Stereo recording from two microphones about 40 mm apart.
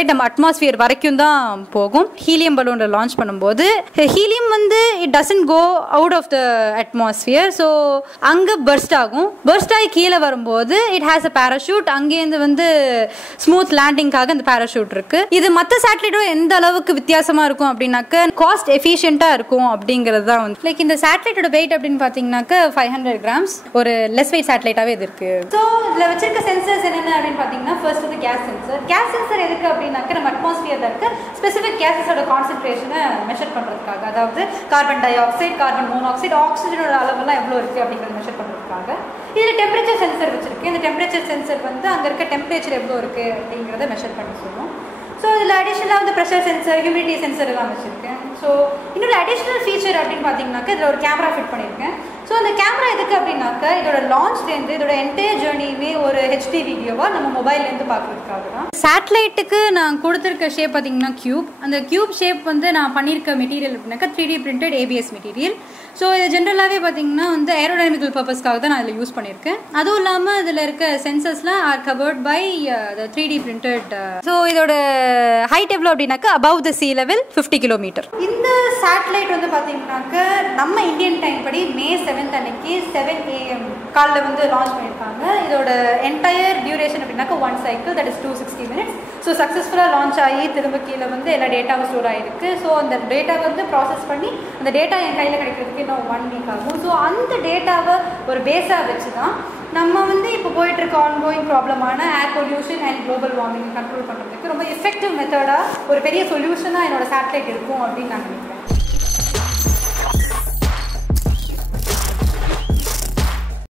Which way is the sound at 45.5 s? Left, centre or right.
Centre.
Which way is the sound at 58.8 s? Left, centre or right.
Centre.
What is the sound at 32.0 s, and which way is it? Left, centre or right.
A woman's voice, centre.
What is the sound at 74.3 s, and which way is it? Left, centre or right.
Speech, centre.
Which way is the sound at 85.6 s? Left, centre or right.
Centre.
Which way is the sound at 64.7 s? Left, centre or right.
Right.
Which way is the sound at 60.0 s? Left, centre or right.
Right.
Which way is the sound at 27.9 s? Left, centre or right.
Centre.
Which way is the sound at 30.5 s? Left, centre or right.
Centre.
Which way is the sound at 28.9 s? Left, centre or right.
Centre.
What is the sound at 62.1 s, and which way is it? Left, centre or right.
A woman's voice, right.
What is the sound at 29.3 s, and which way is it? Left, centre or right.
A woman's voice, right.